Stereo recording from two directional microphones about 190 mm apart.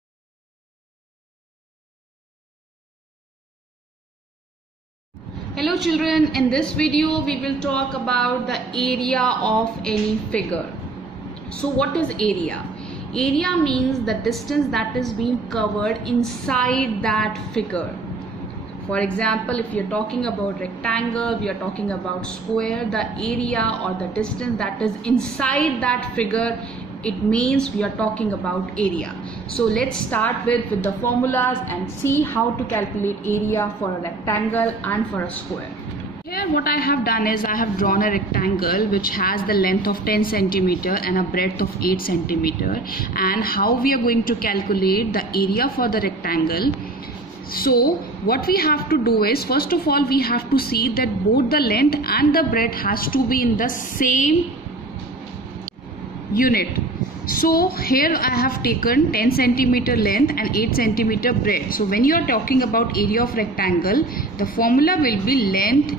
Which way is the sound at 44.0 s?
50° left (ahead or behind).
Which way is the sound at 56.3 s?
50° left (ahead or behind).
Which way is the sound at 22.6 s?
5° left (ahead or behind).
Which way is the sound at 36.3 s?
55° left (ahead or behind).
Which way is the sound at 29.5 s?
5° left (ahead or behind).